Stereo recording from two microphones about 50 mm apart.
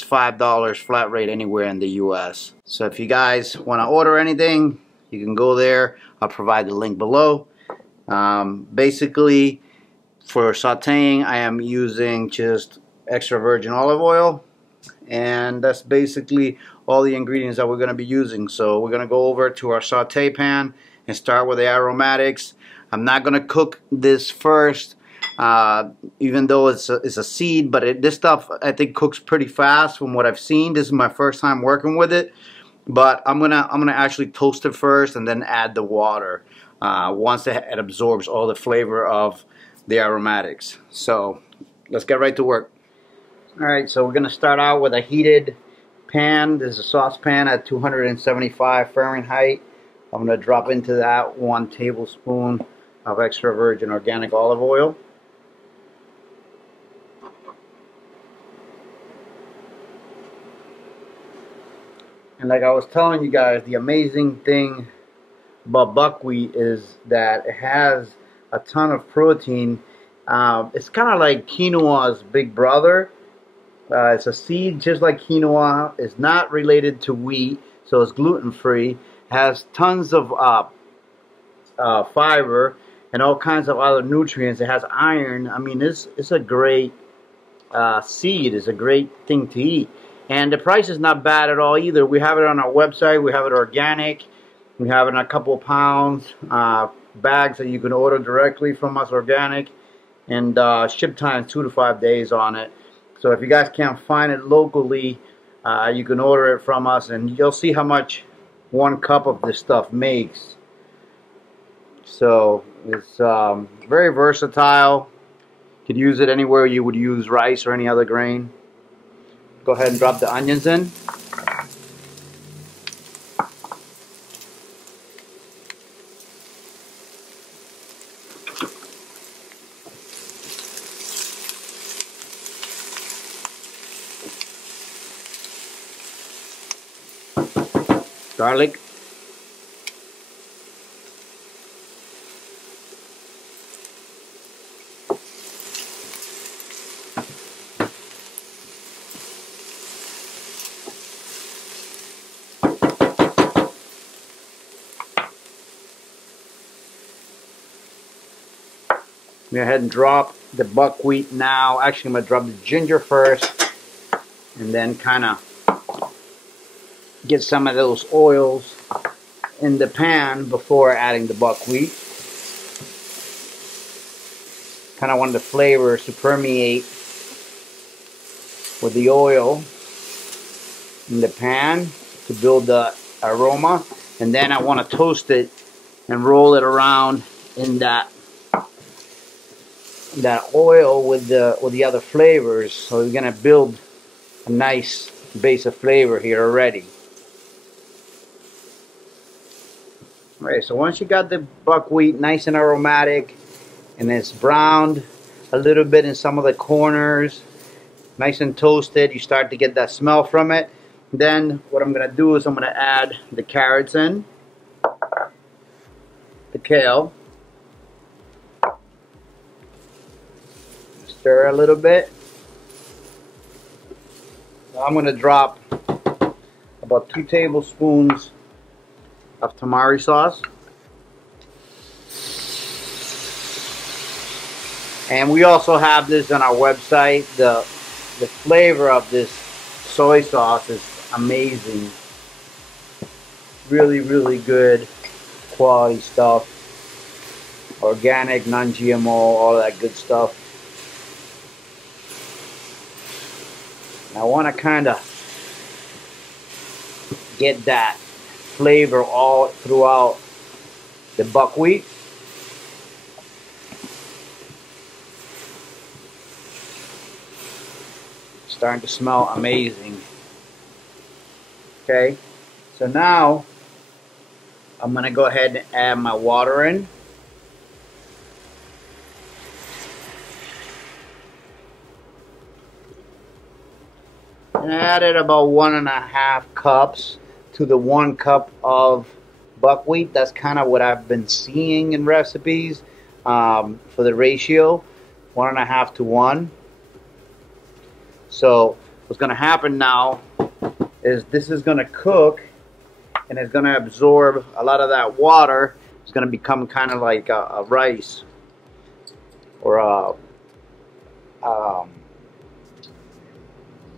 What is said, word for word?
five dollars flat rate anywhere in the U S So if you guys want to order anything, you can go there. I'll provide the link below. Um, basically, for sauteing, I am using just extra virgin olive oil, and that's basically all the ingredients that we're going to be using. So we're going to go over to our saute pan and start with the aromatics. I'm not going to cook this first, uh, even though it's a, it's a seed, but it, this stuff I think cooks pretty fast from what I've seen. This is my first time working with it, but I'm gonna I'm gonna actually toast it first and then add the water uh, once it, it absorbs all the flavor of the aromatics. So let's get right to work. Alright, so we're gonna start out with a heated pan. This is a saucepan at two hundred seventy-five Fahrenheit. I'm gonna drop into that one tablespoon of extra virgin organic olive oil. And like I was telling you guys, the amazing thing about buckwheat is that it has a ton of protein. Uh, it's kind of like quinoa's big brother. Uh, it's a seed just like quinoa. It's not related to wheat, so it's gluten-free. Has tons of uh, uh, fiber and all kinds of other nutrients. It has iron. I mean, it's, it's a great uh, seed. It's a great thing to eat. And the price is not bad at all either. We have it on our website. We have it organic. We have it in a couple of pounds uh, bags that you can order directly from us, organic. And uh, ship time two to five days on it. So if you guys can't find it locally, uh, you can order it from us, and you'll see how much one cup of this stuff makes. So it's um, very versatile. You could use it anywhere you would use rice or any other grain. Go ahead and drop the onions in. Garlic. Go ahead and drop the buckwheat now. Actually, I'm going to drop the ginger first, and then kind of get some of those oils in the pan before adding the buckwheat. Kind of want the flavors to permeate with the oil in the pan to build the aroma, and then I want to toast it and roll it around in that that oil with the with the other flavors. So we're gonna build a nice base of flavor here already. Alright, so once you got the buckwheat nice and aromatic and it's browned a little bit in some of the corners, nice and toasted, you start to get that smell from it. Then what I'm gonna do is I'm gonna add the carrots in, the kale, stir a little bit. So I'm gonna drop about two tablespoons of tamari sauce, and we also have this on our website. The the flavor of this soy sauce is amazing. Really, really good quality stuff. Organic, non G M O, all that good stuff. I want to kind of get that flavor all throughout the buckwheat. Starting to smell amazing. Okay, so now I'm gonna go ahead and add my water in. And I added about one and a half cups to the one cup of buckwheat. That's kind of what I've been seeing in recipes um, for the ratio, one and a half to one. So what's going to happen now is this is going to cook, and it's going to absorb a lot of that water. It's going to become kind of like a, a rice or a um,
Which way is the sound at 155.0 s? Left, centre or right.
Left.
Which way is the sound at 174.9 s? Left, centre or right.
Centre.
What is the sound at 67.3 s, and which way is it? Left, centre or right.
Speech, left.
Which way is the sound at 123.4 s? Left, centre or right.
Centre.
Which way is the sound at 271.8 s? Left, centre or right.
Left.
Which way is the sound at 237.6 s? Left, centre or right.
Centre.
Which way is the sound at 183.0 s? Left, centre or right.
Centre.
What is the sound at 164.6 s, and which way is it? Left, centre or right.
Speech, centre.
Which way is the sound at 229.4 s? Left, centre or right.
Left.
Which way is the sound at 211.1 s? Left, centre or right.
Left.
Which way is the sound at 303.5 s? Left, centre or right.
Left.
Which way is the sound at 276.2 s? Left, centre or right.
Centre.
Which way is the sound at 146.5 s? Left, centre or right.
Centre.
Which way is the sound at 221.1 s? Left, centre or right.
Centre.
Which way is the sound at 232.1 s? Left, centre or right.
Centre.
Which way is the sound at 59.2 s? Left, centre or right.
Centre.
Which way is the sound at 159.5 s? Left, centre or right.
Left.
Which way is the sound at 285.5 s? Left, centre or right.
Centre.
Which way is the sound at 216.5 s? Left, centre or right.
Left.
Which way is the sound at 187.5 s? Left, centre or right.
Centre.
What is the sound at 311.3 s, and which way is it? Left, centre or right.
Speech, centre.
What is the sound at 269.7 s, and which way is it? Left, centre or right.
Speech, centre.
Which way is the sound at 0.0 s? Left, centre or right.
Centre.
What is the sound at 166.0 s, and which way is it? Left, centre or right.
Drip, centre.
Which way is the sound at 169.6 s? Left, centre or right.
Left.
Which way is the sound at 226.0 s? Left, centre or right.
Centre.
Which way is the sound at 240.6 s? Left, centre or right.
Centre.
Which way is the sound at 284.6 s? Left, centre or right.
Left.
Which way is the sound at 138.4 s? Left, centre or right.
Left.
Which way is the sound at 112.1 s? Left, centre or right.
Centre.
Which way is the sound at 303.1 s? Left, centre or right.
Left.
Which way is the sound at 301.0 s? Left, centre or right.
Left.